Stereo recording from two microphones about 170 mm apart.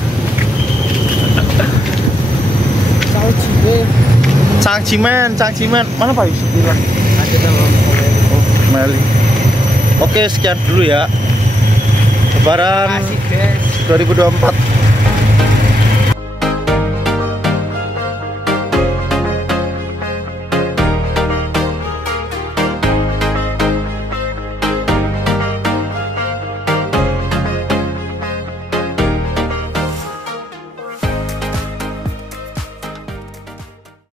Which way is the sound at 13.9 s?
20° right (ahead or behind).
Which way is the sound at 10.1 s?
25° right (ahead or behind).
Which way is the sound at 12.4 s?
25° right (ahead or behind).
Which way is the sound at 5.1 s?
20° right (ahead or behind).